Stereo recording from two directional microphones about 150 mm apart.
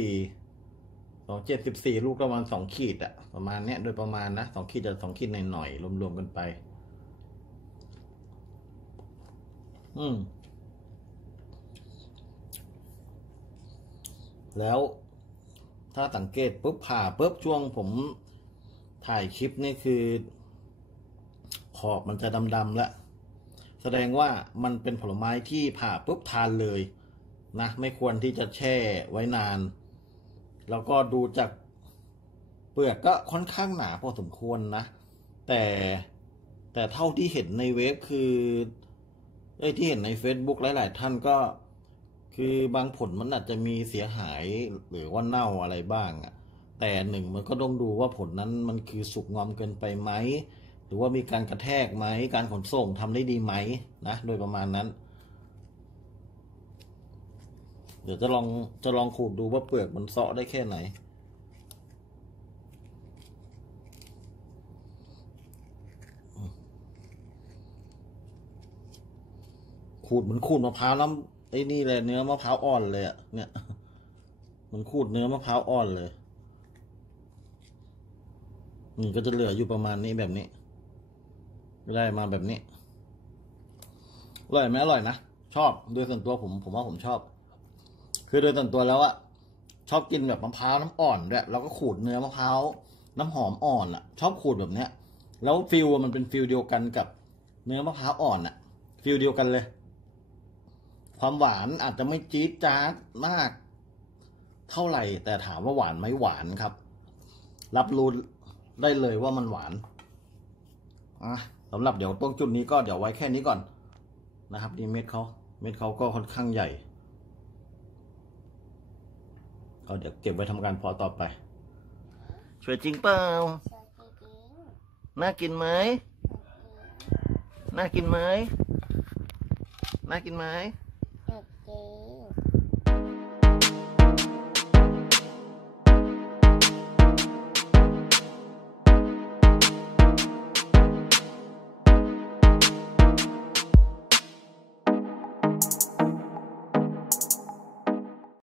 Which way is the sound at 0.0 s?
35° left (ahead or behind).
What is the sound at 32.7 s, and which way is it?
Speech, 40° left (ahead or behind).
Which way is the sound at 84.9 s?
40° left (ahead or behind).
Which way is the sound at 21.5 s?
45° left (ahead or behind).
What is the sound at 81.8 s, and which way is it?
Speech, 45° left (ahead or behind).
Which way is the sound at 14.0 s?
45° left (ahead or behind).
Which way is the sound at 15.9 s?
40° left (ahead or behind).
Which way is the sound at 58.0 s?
40° left (ahead or behind).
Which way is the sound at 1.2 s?
40° left (ahead or behind).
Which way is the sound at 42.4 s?
40° left (ahead or behind).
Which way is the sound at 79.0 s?
45° left (ahead or behind).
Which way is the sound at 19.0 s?
45° left (ahead or behind).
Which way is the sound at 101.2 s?
35° left (ahead or behind).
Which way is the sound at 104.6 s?
35° left (ahead or behind).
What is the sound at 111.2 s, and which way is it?
Speech, 35° left (ahead or behind).